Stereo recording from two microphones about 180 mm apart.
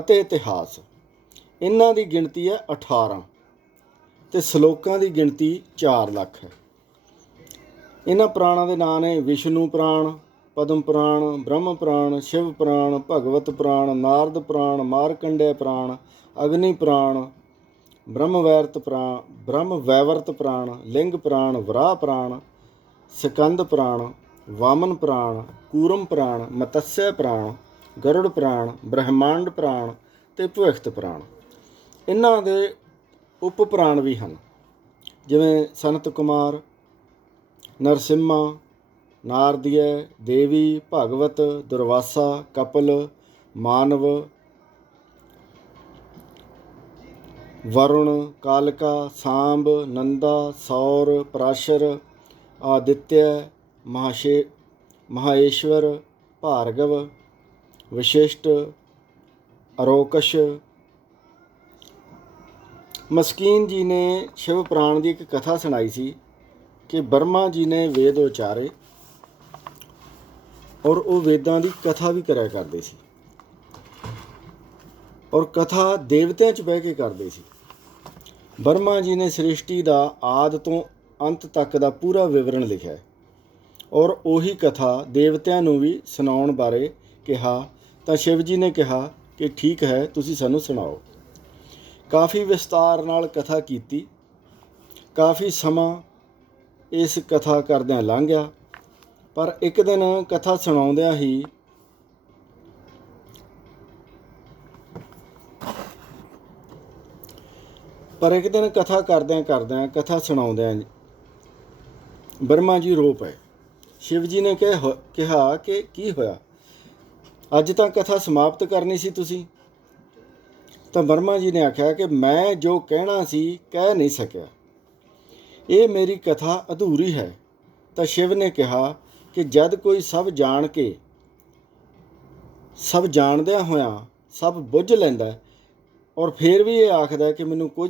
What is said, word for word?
ਅਤੇ ਇਤਿਹਾਸ, ਇਹਨਾਂ ਦੀ ਗਿਣਤੀ ਹੈ ਅਠਾਰਾਂ ਅਤੇ ਸਲੋਕਾਂ ਦੀ ਗਿਣਤੀ ਚਾਰ ਲੱਖ ਹੈ। ਇਹਨਾਂ ਪੁਰਾਣਾਂ ਦੇ ਨਾਂ ਨੇ ਵਿਸ਼ਨੂੰ ਪੁਰਾਣ, ਪਦਮ ਪੁਰਾਣ, ਬ੍ਰਹਮ ਪੁਰਾਣ, ਸ਼ਿਵ ਪੁਰਾਣ, ਭਗਵਤ ਪੁਰਾਣ, ਨਾਰਦ ਪੁਰਾਣ, ਮਾਰਕੰਡਿਆ ਪੁਰਾਣ, ਅਗਨੀ ਪੁਰਾਣ, ਬ੍ਰਹਮਵੈਵਰਤ ਪੁਰਾਣ ਬ੍ਰਹਮਵੈਵਰਤ ਪੁਰਾਣ, ਲਿੰਗ ਪੁਰਾਣ, ਵਰਾਹ ਪੁਰਾਣ, ਸਕੰਦ ਪੁਰਾਣ, ਵਾਮਨ ਪੁਰਾਣ, ਕੂਰਮ ਪੁਰਾਣ, ਮਤਸਯ ਪੁਰਾਣ, ਗਰੁੜ ਪੁਰਾਣ, ਬ੍ਰਹਿਮੰਡ ਪੁਰਾਣ ਅਤੇ ਭਵਿਖਤ ਪੁਰਾਣ। ਇਹਨਾਂ ਦੇ ਉਪ ਪੁਰਾਣ ਵੀ ਹਨ, ਜਿਵੇਂ ਸਨਤ ਕੁਮਾਰ, ਨਰਸਿਮਾ, ਨਾਰਦੀਏ, ਦੇਵੀ, ਭਾਗਵਤ, ਦੁਰਵਾਸਾ, ਕਪਲ, ਮਾਨਵ, ਵਰੁਣ, ਕਾਲਕਾ, ਸਾਂਬ, ਨੰਦਾ, ਸੌਰ, ਪਰਾਸ਼ਰ, ਆਦਿਤਯ, ਮਹਾਸ਼ੇ ਮਹਾਏਸ਼ਵਰ, ਭਾਰਗਵ, ਵਿਸ਼ਿਸ਼ਟ, ਅਰੋਕਸ਼। ਮਸਕੀਨ ਜੀ ਨੇ ਸ਼ਿਵ ਪੁਰਾਣ ਦੀ ਇੱਕ ਕਥਾ ਸੁਣਾਈ ਸੀ ਕਿ ਬਰਮਾ ਜੀ ਨੇ ਵੇਦ ਉਚਾਰੇ ਔਰ ਉਹ ਵੇਦਾਂ ਦੀ ਕਥਾ ਵੀ ਕਰਿਆ ਕਰਦੇ ਸੀ, ਔਰ ਕਥਾ ਦੇਵਤਿਆਂ 'ਚ ਬਹਿ ਕੇ ਕਰਦੇ ਸੀ। ਬਰਮਾ ਜੀ ਨੇ ਸ੍ਰਿਸ਼ਟੀ ਦਾ ਆਦਿ ਤੋਂ ਅੰਤ ਤੱਕ ਦਾ ਪੂਰਾ ਵਿਵਰਣ ਲਿਖਿਆ ਔਰ ਉਹੀ ਕਥਾ ਦੇਵਤਿਆਂ ਨੂੰ ਵੀ ਸੁਣਾਉਣ ਬਾਰੇ ਕਿਹਾ ਤਾਂ ਸ਼ਿਵ ਜੀ ਨੇ ਕਿਹਾ ਕਿ ਠੀਕ ਹੈ, ਤੁਸੀਂ ਸਾਨੂੰ ਸੁਣਾਓ। ਕਾਫੀ ਵਿਸਤਾਰ ਨਾਲ ਕਥਾ ਕੀਤੀ, ਕਾਫੀ ਸਮਾਂ ਇਸ ਕਥਾ ਕਰਦਿਆਂ ਲੰਘ ਗਿਆ, ਪਰ ਇੱਕ ਦਿਨ ਕਥਾ ਸੁਣਾਉਂਦਿਆਂ ਹੀ ਪਰ ਇੱਕ ਦਿਨ ਕਥਾ ਕਰਦਿਆਂ ਕਰਦਿਆਂ ਕਥਾ ਸੁਣਾਉਂਦਿਆਂ ਬਰਮਾ ਜੀ ਰੋ ਪਏ। ਸ਼ਿਵ ਜੀ ਨੇ ਕਿਹਾ ਕਿਹਾ ਕਿ ਕੀ ਹੋਇਆ, ਅੱਜ ਤਾਂ ਕਥਾ ਸਮਾਪਤ ਕਰਨੀ ਸੀ ਤੁਸੀਂ। ਤਾਂ ਬਰਮਾ ਜੀ ਨੇ ਆਖਿਆ ਕਿ ਮੈਂ ਜੋ ਕਹਿਣਾ ਸੀ ਕਹਿ ਨਹੀਂ ਸਕਿਆ, ਇਹ ਮੇਰੀ ਕਥਾ ਅਧੂਰੀ ਹੈ। ਤਾਂ ਸ਼ਿਵ ਨੇ ਕਿਹਾ ਕਿ ਜਦ ਕੋਈ ਸਭ ਜਾਣ ਕੇ ਸਭ ਜਾਣਦਿਆਂ ਹੋਇਆਂ ਸਭ ਬੁੱਝ ਲੈਂਦਾ ਔਰ ਫਿਰ ਵੀ ਇਹ ਆਖਦਾ ਕਿ ਮੈਨੂੰ ਕੁਝ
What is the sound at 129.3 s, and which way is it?
A man's voice, 30° left (ahead or behind).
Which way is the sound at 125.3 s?
30° left (ahead or behind).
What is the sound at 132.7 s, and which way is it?
A man's voice, 30° left (ahead or behind).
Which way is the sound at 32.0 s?
25° left (ahead or behind).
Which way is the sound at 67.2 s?
25° left (ahead or behind).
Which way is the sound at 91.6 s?
30° left (ahead or behind).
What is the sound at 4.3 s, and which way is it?
Speech, 25° left (ahead or behind).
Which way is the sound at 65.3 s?
50° right (ahead or behind).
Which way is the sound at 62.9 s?
25° left (ahead or behind).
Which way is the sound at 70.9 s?
30° left (ahead or behind).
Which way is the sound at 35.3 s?
25° left (ahead or behind).